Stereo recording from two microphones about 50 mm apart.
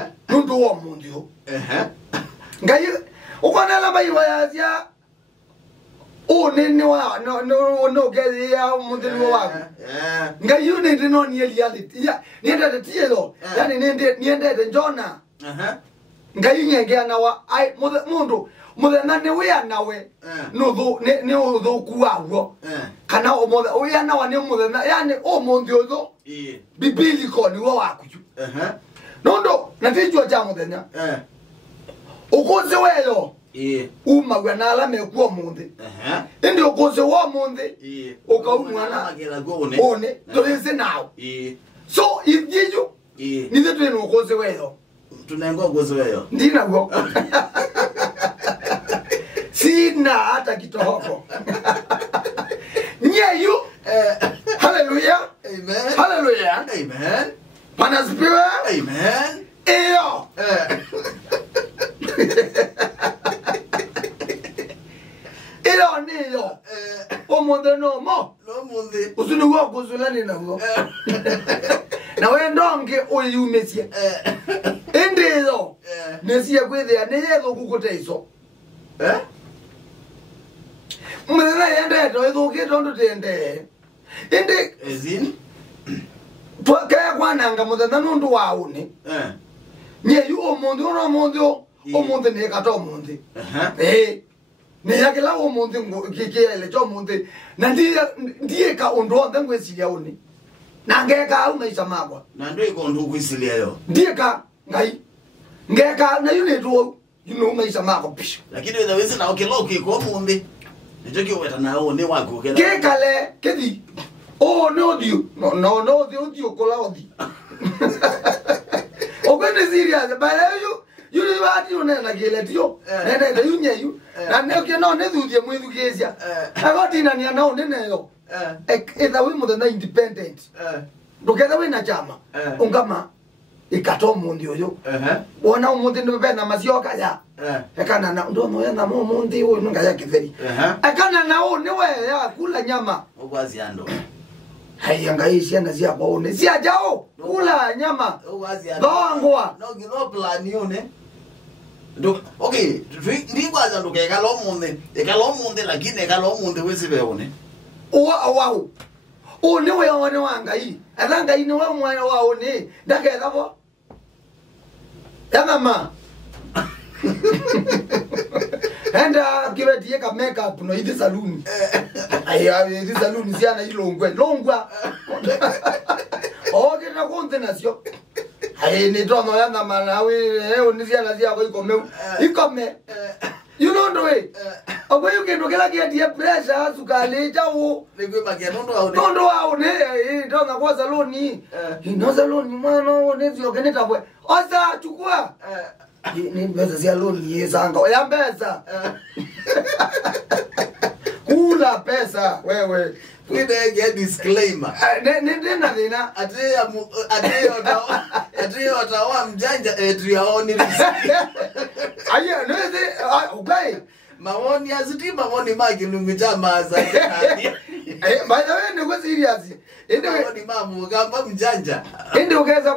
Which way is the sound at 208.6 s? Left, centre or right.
Left.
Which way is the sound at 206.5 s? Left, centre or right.
Left.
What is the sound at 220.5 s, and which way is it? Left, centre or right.
Speech, left.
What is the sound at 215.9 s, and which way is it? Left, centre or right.
Speech, left.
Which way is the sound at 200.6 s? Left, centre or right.
Left.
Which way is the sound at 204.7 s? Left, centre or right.
Centre.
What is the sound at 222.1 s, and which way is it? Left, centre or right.
Speech, right.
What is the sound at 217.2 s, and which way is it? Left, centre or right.
A man's voice, centre.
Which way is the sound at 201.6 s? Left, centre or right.
Right.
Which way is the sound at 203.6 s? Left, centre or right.
Left.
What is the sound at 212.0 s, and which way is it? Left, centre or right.
Speech, right.